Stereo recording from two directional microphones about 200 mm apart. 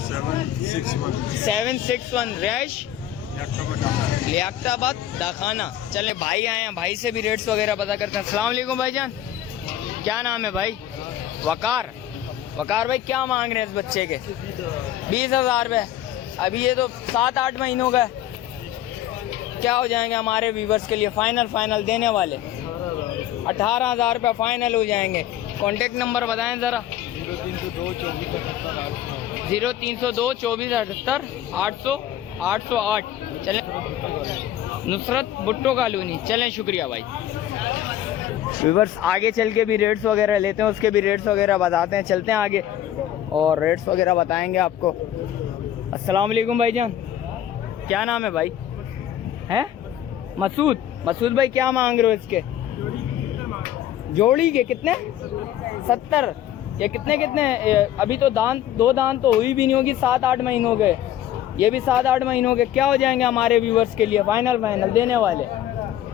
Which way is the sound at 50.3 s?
25° right (ahead or behind).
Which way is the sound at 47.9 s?
5° right (ahead or behind).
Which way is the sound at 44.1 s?
5° left (ahead or behind).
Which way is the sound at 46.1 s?
25° right (ahead or behind).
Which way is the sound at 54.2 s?
Centre (ahead or behind).